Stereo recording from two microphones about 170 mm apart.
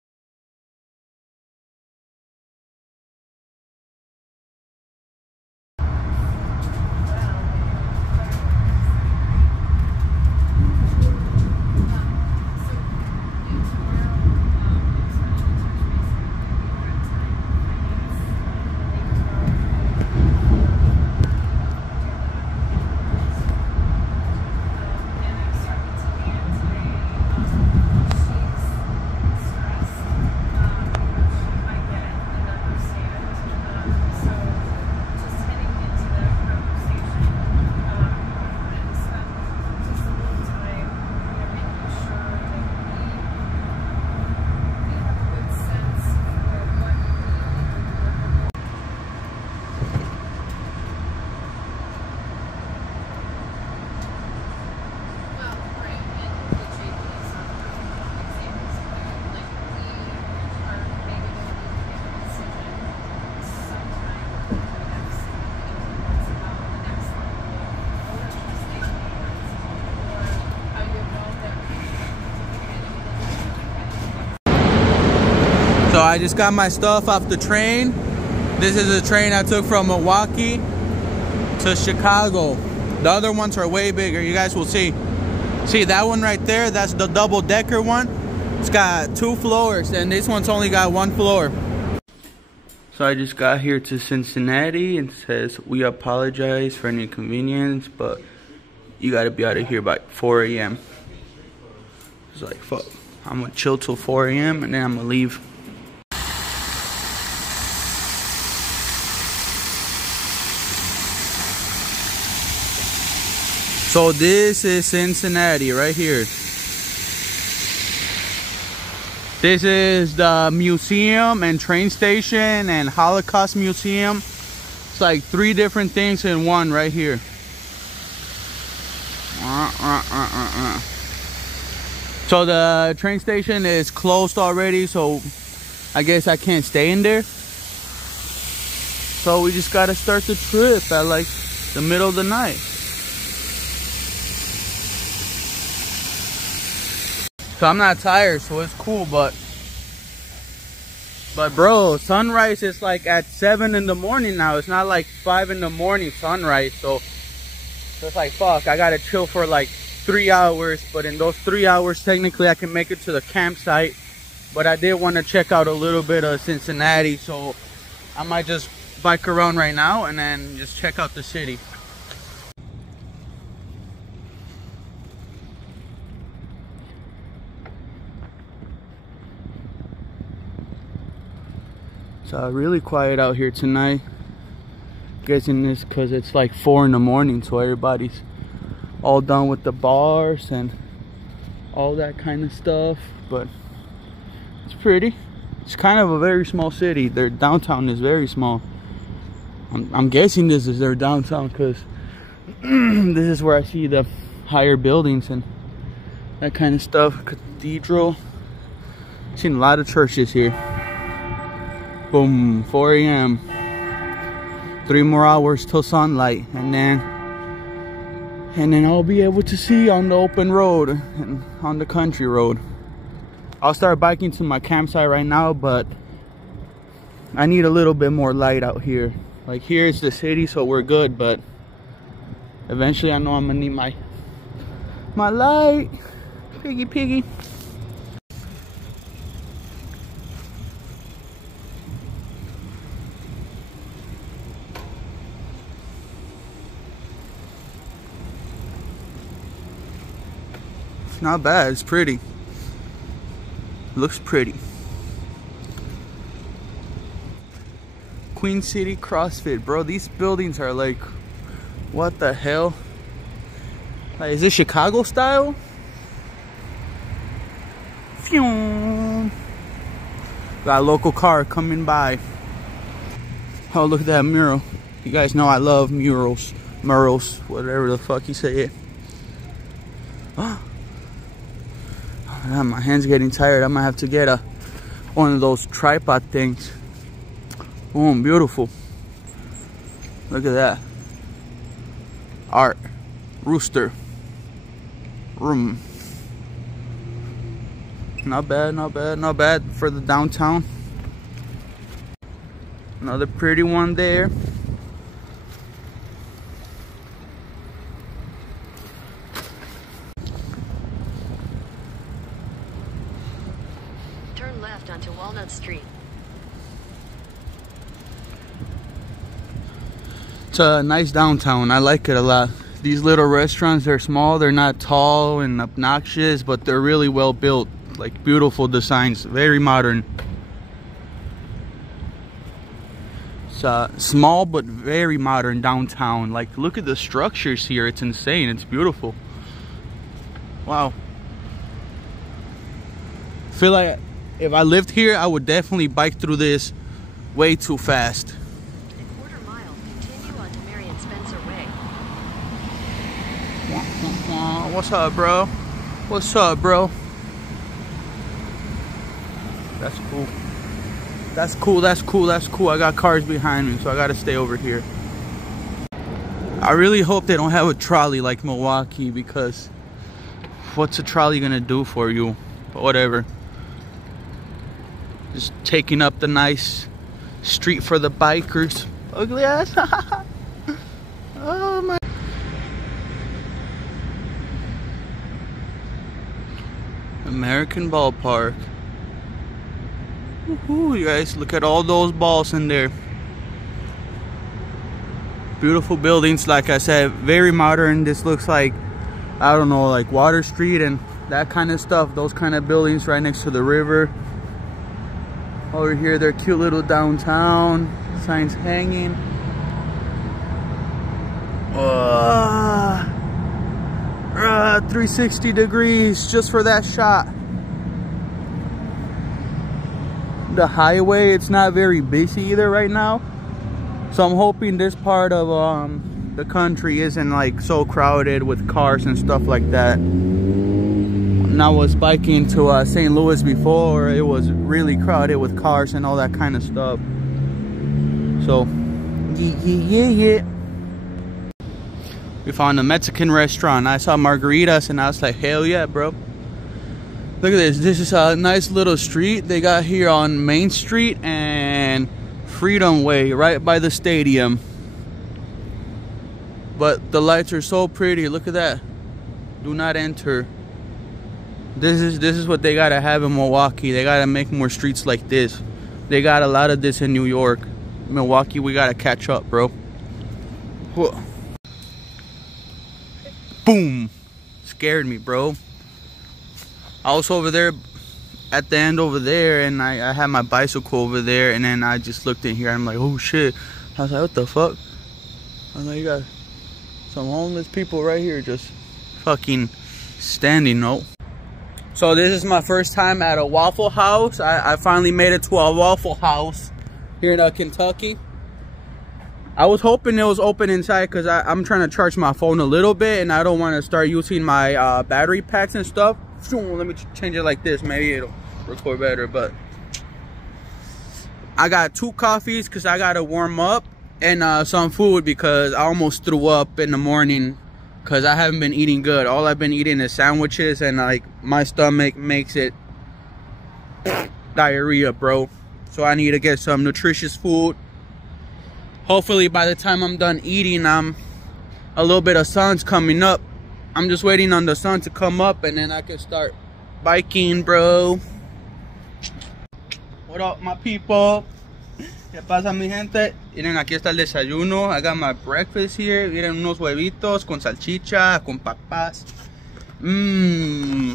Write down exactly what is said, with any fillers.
So I just got my stuff off the train. This is a train I took from Milwaukee to Chicago. The other ones are way bigger. You guys will see. See that one right there? That's the double decker one. It's got two floors and this one's only got one floor. So I just got here to Cincinnati and it says, we apologize for any inconvenience, but you gotta be out of here by four A M It's like, fuck. I'm gonna chill till four A M and then I'm gonna leave. So this is Cincinnati right here. This is the museum and train station and Holocaust Museum. It's like three different things in one right here. Uh, uh, uh, uh, uh. So the train station is closed already, so I guess I can't stay in there. So we just gotta start the trip at like the middle of the night. So I'm not tired, so it's cool, but but bro, sunrise is like at seven in the morning now. It's not like five in the morning sunrise, so, so it's like, fuck, I gotta chill for like three hours, but in those three hours technically I can make it to the campsite. But I did want to check out a little bit of Cincinnati, so I might just bike around right now and then just check out the city. It's uh, really quiet out here tonight. I'm guessing this because it's like four in the morning, so everybody's all done with the bars and all that kind of stuff. But it's pretty. It's kind of a very small city. Their downtown is very small. I'm, I'm guessing this is their downtown because this is where I see the higher buildings and that kind of stuff. Cathedral. I've seen a lot of churches here. Boom, four A M Three more hours till sunlight, and then and then I'll be able to see on the open road and on the country road. I'll start biking to my campsite right now, but I need a little bit more light out here. Like here is the city, so we're good, but eventually I know I'm gonna need my my light. Piggy piggy. Not bad, it's pretty. Looks pretty. Queen City CrossFit, bro. These buildings are like, what the hell? Like, is this Chicago style? Phew. Got a local car coming by. Oh, look at that mural. You guys know I love murals. Murals, whatever the fuck you say it. Oh. Oh, my hand's getting tired. I might have to get a one of those tripod things. Boom, beautiful. Look at that. Art. Rooster. Room. Not bad, not bad, not bad for the downtown. Another pretty one there. Turn left onto Walnut Street. It's a nice downtown. I like it a lot. These little restaurants, they're small, they're not tall and obnoxious, but they're really well built. Like beautiful designs, very modern. It's uh, small but very modern downtown. Like, look at the structures here. It's insane. It's beautiful. Wow. I feel like if I lived here, I would definitely bike through this way too fast. A quarter mile, continue on to Marion Spencer Way. What's up, bro? What's up, bro? That's cool. That's cool, that's cool, that's cool. I got cars behind me, so I gotta stay over here. I really hope they don't have a trolley like Milwaukee, because what's a trolley gonna do for you? But whatever. Just taking up the nice street for the bikers. Ugly ass. Oh my. American Ballpark. Woohoo, you guys, look at all those balls in there. Beautiful buildings, like I said, very modern. This looks like, I don't know, like Water Street and that kind of stuff. Those kind of buildings right next to the river. Over here, their cute little downtown. Signs hanging. Uh, uh, three sixty degrees just for that shot. The highway, it's not very busy either right now, so I'm hoping this part of um the country isn't like so crowded with cars and stuff like that. When I was biking to uh, Saint Louis before, it was really crowded with cars and all that kind of stuff. So yeah yeah yeah we found a Mexican restaurant. I saw margaritas and I was like, hell yeah, bro. Look at this. This is a nice little street they got here on Main Street and Freedom Way, right by the stadium. But the lights are so pretty. Look at that. Do not enter. This is this is what they gotta have in Milwaukee. They gotta make more streets like this. They got a lot of this in New York. Milwaukee, we gotta catch up, bro. Whoa. Boom. Scared me, bro. I was over there at the end over there, and I, I had my bicycle over there, and then I just looked in here and I'm like, oh shit. I was like, what the fuck? I was like, you got some homeless people right here just fucking standing. No. So this is my first time at a Waffle House. I, I finally made it to a Waffle House here in uh, Kentucky. I was hoping it was open inside because I'm trying to charge my phone a little bit, and I don't want to start using my uh, battery packs and stuff. Let me change it like this. Maybe it'll record better. But I got two coffees because I got to warm up, and uh, some food because I almost threw up in the morning because I haven't been eating good. All I've been eating is sandwiches, and like my stomach makes it diarrhea, bro. So I need to get some nutritious food. Hopefully by the time I'm done eating, um, a little bit of sun's coming up. I'm just waiting on the sun to come up, and then I can start biking, bro. What up, my people? ¿Qué pasa, mi gente? Miren, aquí está el desayuno. I got my breakfast here. Miren, unos huevitos con salchicha, con papas. Mmm.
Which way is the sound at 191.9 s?
70° left (ahead or behind).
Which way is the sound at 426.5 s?
15° left (ahead or behind).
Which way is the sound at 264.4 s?
45° left (ahead or behind).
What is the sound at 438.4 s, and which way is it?
Speech, 30° right (ahead or behind).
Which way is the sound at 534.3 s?
15° left (ahead or behind).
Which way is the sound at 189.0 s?
15° left (ahead or behind).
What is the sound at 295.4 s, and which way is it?
Speech, 25° left (ahead or behind).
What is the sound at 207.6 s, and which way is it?
Speech, 35° left (ahead or behind).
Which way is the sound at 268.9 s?
25° left (ahead or behind).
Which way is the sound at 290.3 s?
15° left (ahead or behind).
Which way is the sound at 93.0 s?
5° left (ahead or behind).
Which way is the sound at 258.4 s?
5° left (ahead or behind).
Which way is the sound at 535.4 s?
15° right (ahead or behind).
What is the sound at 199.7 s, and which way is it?
Speech, 40° left (ahead or behind).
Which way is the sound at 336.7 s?
5° right (ahead or behind).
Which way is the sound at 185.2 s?
20° left (ahead or behind).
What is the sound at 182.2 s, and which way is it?
Speech, 25° left (ahead or behind).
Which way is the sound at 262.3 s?
Centre (ahead or behind).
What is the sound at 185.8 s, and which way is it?
Speech, 45° left (ahead or behind).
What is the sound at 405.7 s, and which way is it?
Speech, 20° left (ahead or behind).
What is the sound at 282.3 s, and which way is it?
Speech, 15° left (ahead or behind).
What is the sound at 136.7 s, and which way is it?
Speech, 10° right (ahead or behind).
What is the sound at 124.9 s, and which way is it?
Speech, 15° right (ahead or behind).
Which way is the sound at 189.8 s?
30° left (ahead or behind).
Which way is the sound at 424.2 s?
20° left (ahead or behind).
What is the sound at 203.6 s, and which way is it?
Speech, 40° left (ahead or behind).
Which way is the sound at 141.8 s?
5° left (ahead or behind).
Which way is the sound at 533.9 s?
30° left (ahead or behind).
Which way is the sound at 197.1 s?
25° left (ahead or behind).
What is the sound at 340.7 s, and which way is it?
Speech, 10° left (ahead or behind).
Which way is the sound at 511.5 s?
15° left (ahead or behind).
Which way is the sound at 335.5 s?
10° left (ahead or behind).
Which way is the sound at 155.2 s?
10° left (ahead or behind).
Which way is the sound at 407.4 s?
15° left (ahead or behind).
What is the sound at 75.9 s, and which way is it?
Speech, 5° right (ahead or behind).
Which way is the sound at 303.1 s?
10° left (ahead or behind).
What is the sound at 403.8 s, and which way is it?
Speech, 10° left (ahead or behind).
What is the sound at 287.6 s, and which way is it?
Speech, 15° left (ahead or behind).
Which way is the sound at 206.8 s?
15° left (ahead or behind).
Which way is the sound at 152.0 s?
5° left (ahead or behind).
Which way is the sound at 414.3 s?
15° left (ahead or behind).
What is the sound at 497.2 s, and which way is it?
Speech, 30° left (ahead or behind).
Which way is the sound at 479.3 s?
20° left (ahead or behind).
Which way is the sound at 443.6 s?
10° right (ahead or behind).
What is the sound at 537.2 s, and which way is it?
Speech, 10° left (ahead or behind).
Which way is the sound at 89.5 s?
15° right (ahead or behind).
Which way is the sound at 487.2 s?
30° right (ahead or behind).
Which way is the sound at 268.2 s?
10° left (ahead or behind).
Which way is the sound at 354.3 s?
25° left (ahead or behind).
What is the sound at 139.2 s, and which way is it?
Speech, 15° left (ahead or behind).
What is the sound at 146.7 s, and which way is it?
Static, 80° left.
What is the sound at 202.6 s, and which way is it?
Speech, 10° left (ahead or behind).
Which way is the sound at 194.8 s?
35° left (ahead or behind).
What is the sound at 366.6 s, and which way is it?
Speech, 5° left (ahead or behind).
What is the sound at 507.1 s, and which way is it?
Speech, 5° left (ahead or behind).